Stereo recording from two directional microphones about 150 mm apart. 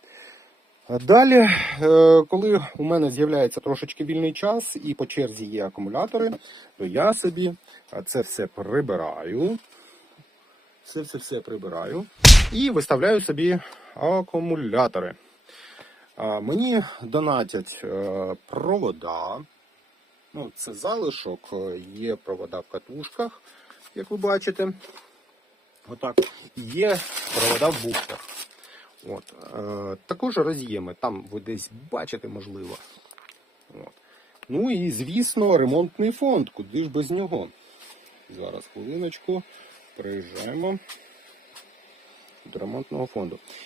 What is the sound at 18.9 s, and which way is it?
Speech, 25° right (ahead or behind).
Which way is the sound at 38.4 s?
50° right (ahead or behind).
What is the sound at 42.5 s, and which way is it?
Speech, 20° right (ahead or behind).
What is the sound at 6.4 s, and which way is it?
Speech, 30° right (ahead or behind).